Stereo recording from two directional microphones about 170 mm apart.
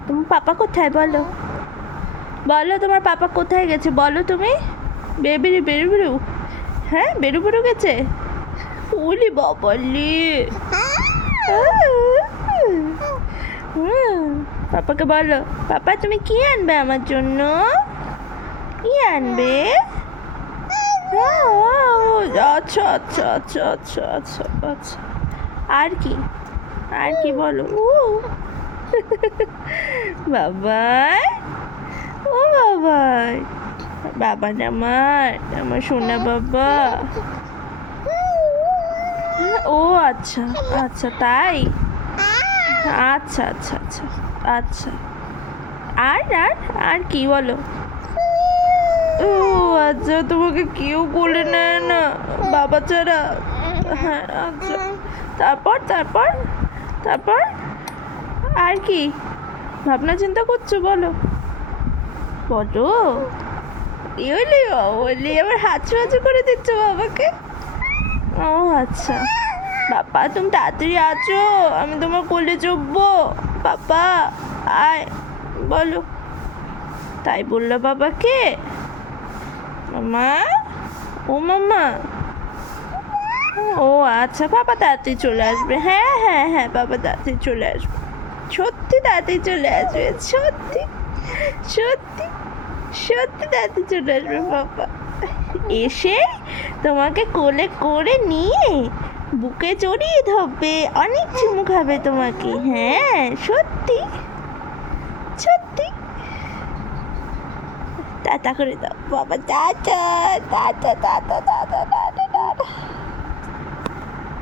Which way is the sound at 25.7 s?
50° left (ahead or behind).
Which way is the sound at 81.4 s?
55° left (ahead or behind).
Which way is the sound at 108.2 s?
35° left (ahead or behind).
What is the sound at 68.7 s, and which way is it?
A child's voice, 50° left (ahead or behind).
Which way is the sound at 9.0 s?
50° left (ahead or behind).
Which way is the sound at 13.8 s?
50° left (ahead or behind).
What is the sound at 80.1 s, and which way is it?
Speech, 45° left (ahead or behind).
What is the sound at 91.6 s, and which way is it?
Vehicle, 50° left (ahead or behind).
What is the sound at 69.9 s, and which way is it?
Speech, 45° left (ahead or behind).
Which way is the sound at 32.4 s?
55° left (ahead or behind).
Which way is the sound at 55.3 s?
50° left (ahead or behind).